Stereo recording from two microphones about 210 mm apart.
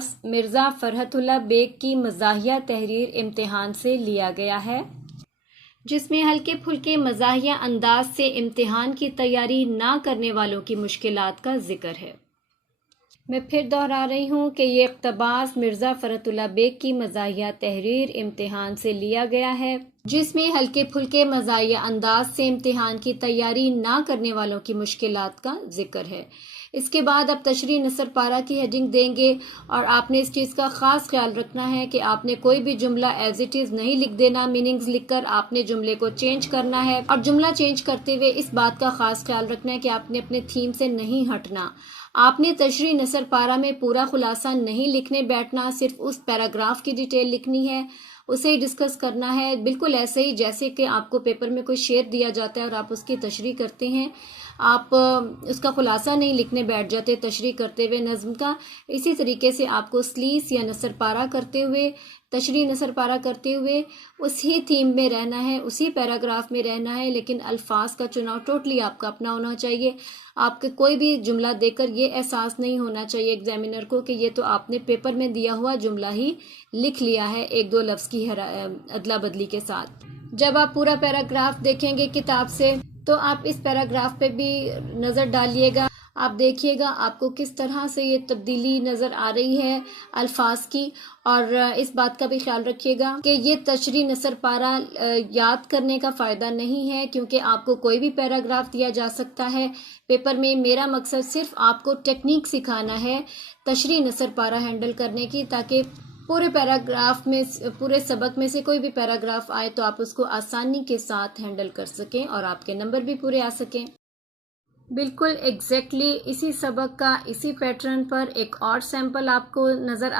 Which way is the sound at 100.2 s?
20° right (ahead or behind).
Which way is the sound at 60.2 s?
20° right (ahead or behind).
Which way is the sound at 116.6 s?
5° right (ahead or behind).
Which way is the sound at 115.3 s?
65° right (ahead or behind).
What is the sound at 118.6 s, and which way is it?
Speech, 10° right (ahead or behind).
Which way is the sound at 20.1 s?
20° right (ahead or behind).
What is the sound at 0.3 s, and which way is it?
Speech, 15° right (ahead or behind).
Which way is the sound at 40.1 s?
20° right (ahead or behind).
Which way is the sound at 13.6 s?
10° right (ahead or behind).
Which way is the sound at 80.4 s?
20° right (ahead or behind).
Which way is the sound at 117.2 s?
65° right (ahead or behind).